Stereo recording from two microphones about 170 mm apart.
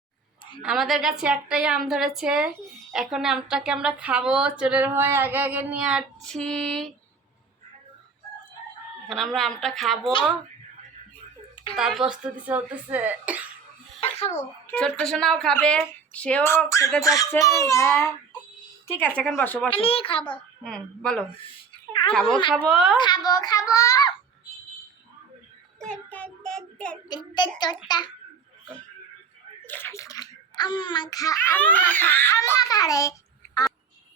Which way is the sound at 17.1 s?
20° left (ahead or behind).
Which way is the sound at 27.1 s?
25° left (ahead or behind).